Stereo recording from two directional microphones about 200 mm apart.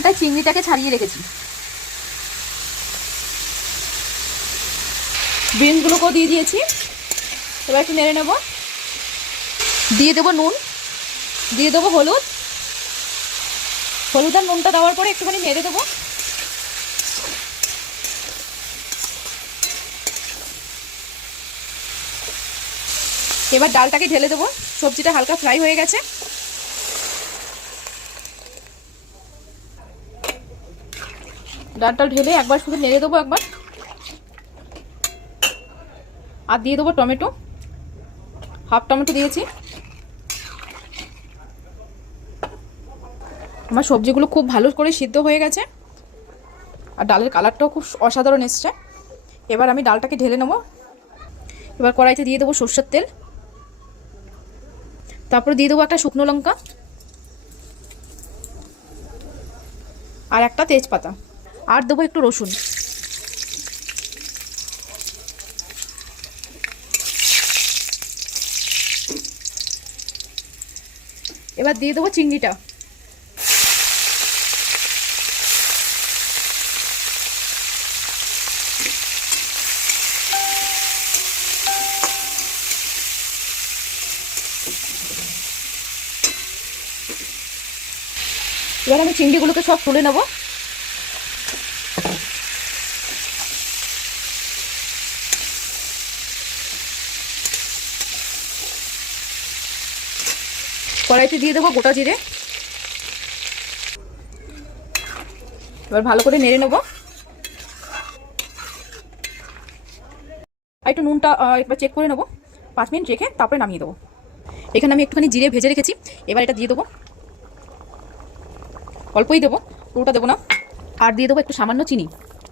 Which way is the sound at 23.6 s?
30° left (ahead or behind).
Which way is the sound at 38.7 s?
25° left (ahead or behind).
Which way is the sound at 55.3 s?
35° left (ahead or behind).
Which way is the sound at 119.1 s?
35° left (ahead or behind).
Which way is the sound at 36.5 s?
25° left (ahead or behind).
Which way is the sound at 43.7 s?
25° left (ahead or behind).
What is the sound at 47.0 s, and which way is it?
Speech, 35° left (ahead or behind).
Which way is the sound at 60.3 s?
30° left (ahead or behind).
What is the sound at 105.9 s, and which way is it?
Speech, 20° left (ahead or behind).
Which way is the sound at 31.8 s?
20° left (ahead or behind).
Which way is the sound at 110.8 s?
20° left (ahead or behind).